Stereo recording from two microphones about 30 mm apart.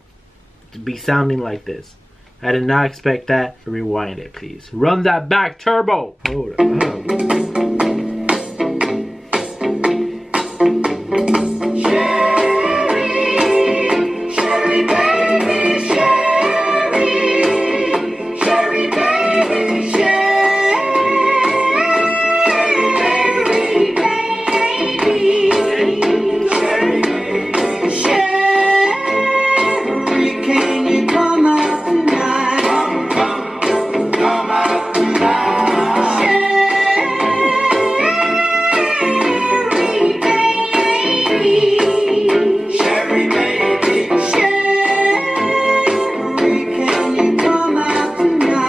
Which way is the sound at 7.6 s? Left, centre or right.
Centre.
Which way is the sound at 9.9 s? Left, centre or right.
Centre.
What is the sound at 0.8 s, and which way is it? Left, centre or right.
Speech, centre.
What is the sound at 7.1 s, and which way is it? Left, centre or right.
Music, right.